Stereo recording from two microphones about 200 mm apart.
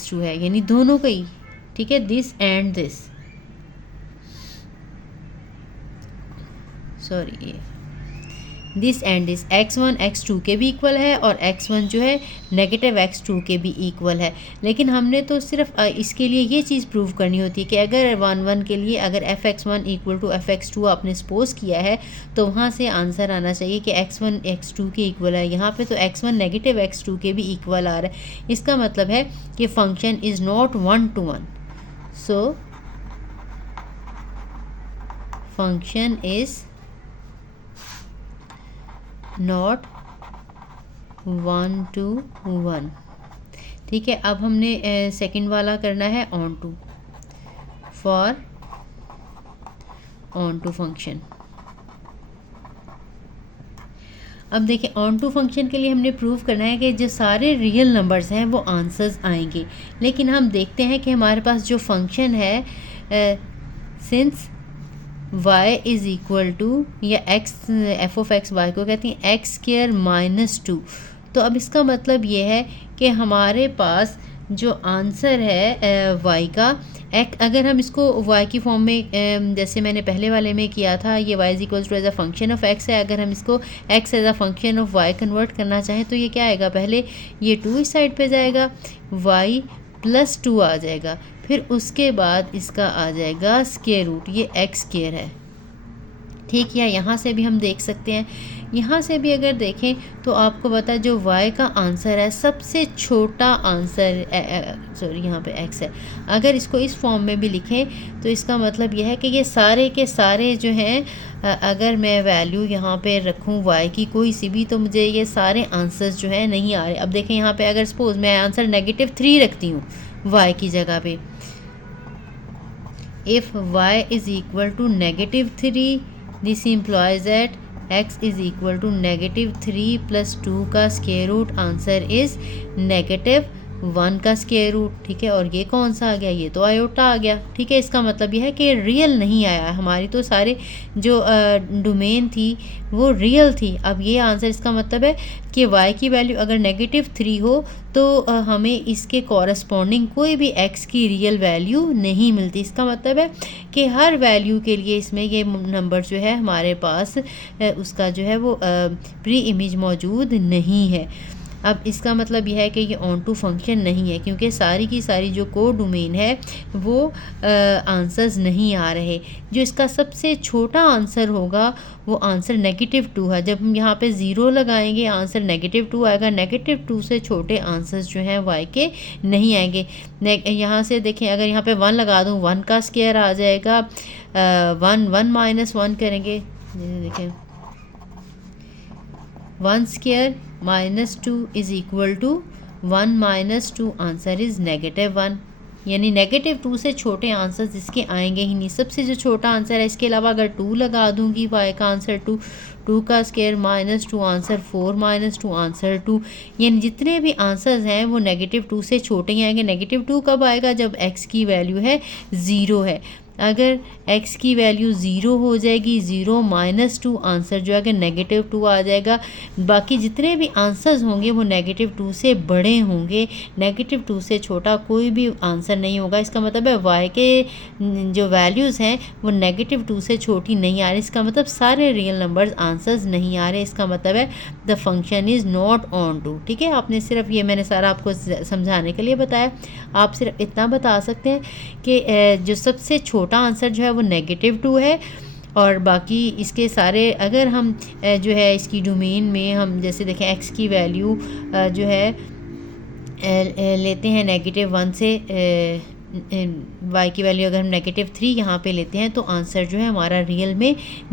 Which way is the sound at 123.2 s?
45° left (ahead or behind).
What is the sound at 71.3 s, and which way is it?
A woman's voice, 45° left (ahead or behind).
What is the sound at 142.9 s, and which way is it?
A woman's voice, 40° left (ahead or behind).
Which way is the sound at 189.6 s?
40° left (ahead or behind).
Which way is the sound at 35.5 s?
40° left (ahead or behind).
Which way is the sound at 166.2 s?
40° left (ahead or behind).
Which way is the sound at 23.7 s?
40° left (ahead or behind).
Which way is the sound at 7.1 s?
45° left (ahead or behind).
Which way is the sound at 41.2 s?
40° left (ahead or behind).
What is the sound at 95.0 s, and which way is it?
A woman's voice, 40° left (ahead or behind).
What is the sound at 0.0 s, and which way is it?
A woman's voice, 45° left (ahead or behind).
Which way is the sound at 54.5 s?
40° left (ahead or behind).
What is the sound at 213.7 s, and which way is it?
Speech, 40° left (ahead or behind).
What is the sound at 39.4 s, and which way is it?
A woman's voice, 40° left (ahead or behind).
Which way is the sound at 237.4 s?
40° left (ahead or behind).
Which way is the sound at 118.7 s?
40° left (ahead or behind).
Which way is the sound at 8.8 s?
40° left (ahead or behind).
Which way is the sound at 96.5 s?
40° left (ahead or behind).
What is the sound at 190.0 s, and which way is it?
A woman's voice, 40° left (ahead or behind).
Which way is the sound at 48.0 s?
45° left (ahead or behind).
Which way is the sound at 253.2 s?
35° left (ahead or behind).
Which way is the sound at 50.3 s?
45° left (ahead or behind).